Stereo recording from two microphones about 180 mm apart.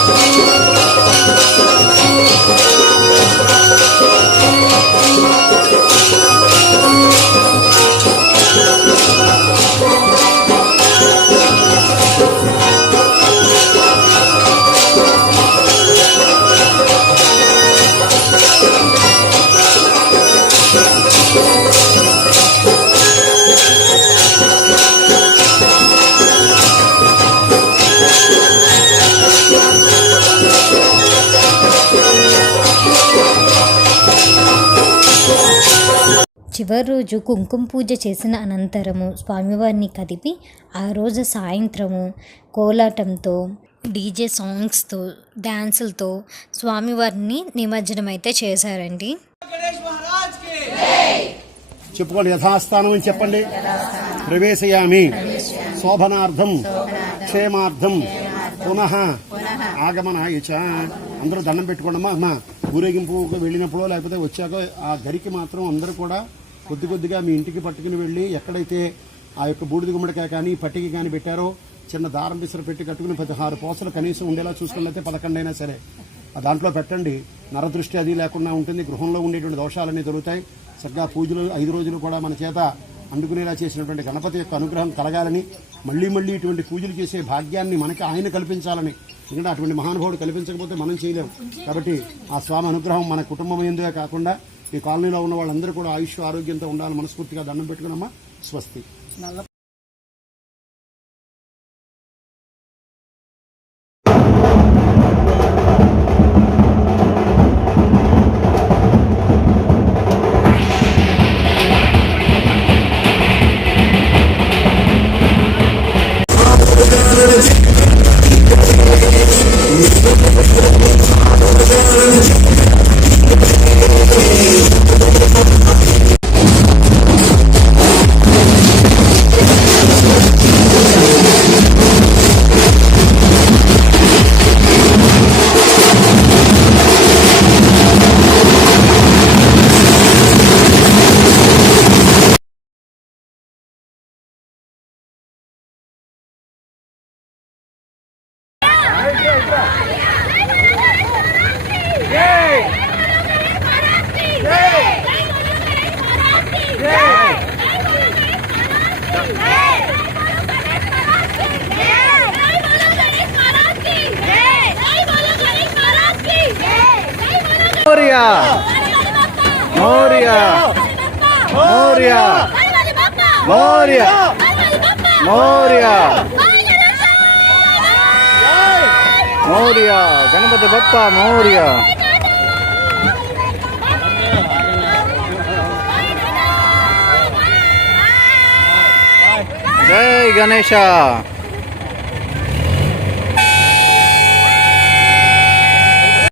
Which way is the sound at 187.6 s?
35° right (ahead or behind).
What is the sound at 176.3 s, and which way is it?
Crowd, 25° right (ahead or behind).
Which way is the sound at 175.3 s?
10° left (ahead or behind).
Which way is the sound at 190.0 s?
Centre (ahead or behind).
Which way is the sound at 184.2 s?
30° right (ahead or behind).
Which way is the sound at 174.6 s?
25° right (ahead or behind).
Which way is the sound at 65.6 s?
40° right (ahead or behind).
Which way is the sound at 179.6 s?
25° right (ahead or behind).